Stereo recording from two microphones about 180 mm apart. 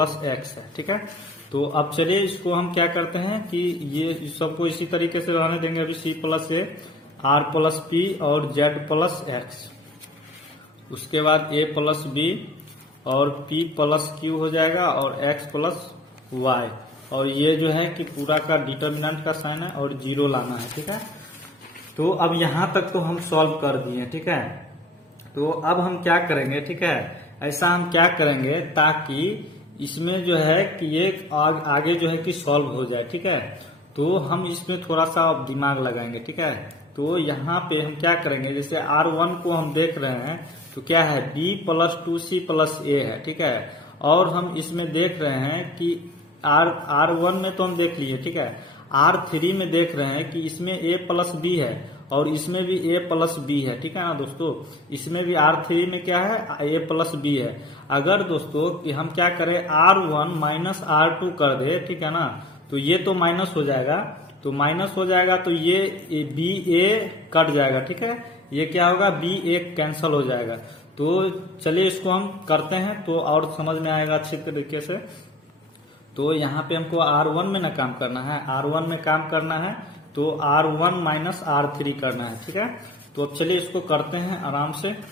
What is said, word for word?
Plus x है, ठीक है। तो अब चलिए इसको हम क्या करते हैं कि ये सबको इसी तरीके से रहने देंगे। अभी C plus A, are plus P और जेड प्लस एक्स, उसके बाद ए प्लस बी और पी प्लस क्यू हो जाएगा और एक्स प्लस वाई, और ये जो है कि पूरा का डिटर्मिनेंट का साइन है और जीरो लाना है, ठीक है। तो अब यहां तक तो हम सॉल्व कर दिए, ठीक है। तो अब हम क्या करेंगे, ठीक है, ऐसा हम क्या करेंगे ताकि इसमें जो है कि ये आग, आगे जो है कि सॉल्व हो जाए, ठीक है। तो हम इसमें थोड़ा सा दिमाग लगाएंगे, ठीक है। तो यहाँ पे हम क्या करेंगे, जैसे आर वन को हम देख रहे हैं तो क्या है, B plus two C plus ए है, ठीक है। और हम इसमें देख रहे हैं कि आर आर वन में तो हम देख लिए, ठीक है। आर थ्री में देख रहे हैं कि इसमें ए प्लस बी है और इसमें भी ए प्लस बी है, ठीक है ना दोस्तों। इसमें भी आर थ्री में क्या है, ए प्लस बी है। अगर दोस्तों कि हम क्या करें, are one minus are to कर दे, ठीक है ना, तो ये तो माइनस हो जाएगा, तो माइनस हो जाएगा तो ये बी ए कट जाएगा, ठीक है। ये क्या होगा, बी ए कैंसल हो जाएगा। तो चलिए इसको हम करते हैं तो और समझ में आएगा अच्छे तरीके से। तो यहाँ पे हमको आर वन में ना काम करना है, आर वन में काम करना है तो are one minus are three करना है, ठीक है। तो अब चलिए इसको करते हैं आराम से।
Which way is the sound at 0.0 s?
20° left (ahead or behind).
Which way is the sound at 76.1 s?
30° left (ahead or behind).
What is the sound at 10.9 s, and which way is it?
Speech, 25° left (ahead or behind).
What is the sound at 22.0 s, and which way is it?
A man's voice, 15° left (ahead or behind).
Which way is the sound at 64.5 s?
30° left (ahead or behind).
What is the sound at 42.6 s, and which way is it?
Speech, 25° left (ahead or behind).